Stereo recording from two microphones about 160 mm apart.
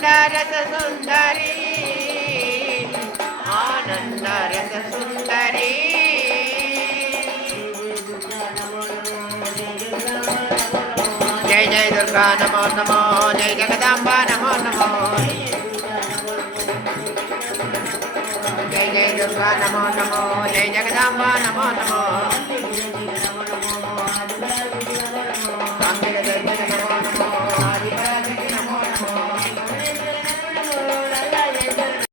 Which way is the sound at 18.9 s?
25° left (ahead or behind).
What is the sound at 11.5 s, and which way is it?
Music, 5° right (ahead or behind).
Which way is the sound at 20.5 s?
Centre (ahead or behind).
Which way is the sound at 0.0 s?
5° right (ahead or behind).